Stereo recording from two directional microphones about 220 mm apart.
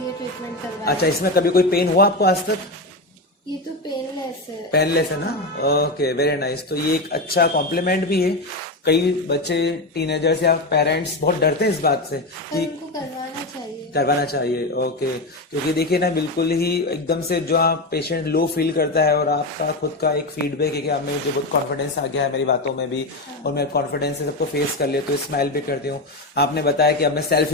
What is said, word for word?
ये ट्रीटमेंट करवाया। अच्छा, इसमें कभी कोई पेन हुआ आपको आज तक? ये तो पेनलेस है। पेनलेस है ना, ओके, वेरी नाइस। तो ये एक अच्छा कॉम्प्लीमेंट भी है। कई बच्चे, टीनेजर्स या पेरेंट्स बहुत डरते हैं इस बात से कि उनको करवाना चाहिए करवाना चाहिए ओके, क्योंकि देखिए ना, बिल्कुल ही एकदम से जो आप पेशेंट लो फील करता है और आपका खुद का एक फीडबैक है कि आप में जो बहुत कॉन्फिडेंस आ गया है मेरी बातों में भी, और मैं कॉन्फिडेंस से सबको फेस कर लेता हूँ, स्माइल भी करती हूँ। आपने बताया कि अब मैं सेल्फ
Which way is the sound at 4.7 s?
45° left (ahead or behind).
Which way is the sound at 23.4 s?
45° left (ahead or behind).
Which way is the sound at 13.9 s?
45° left (ahead or behind).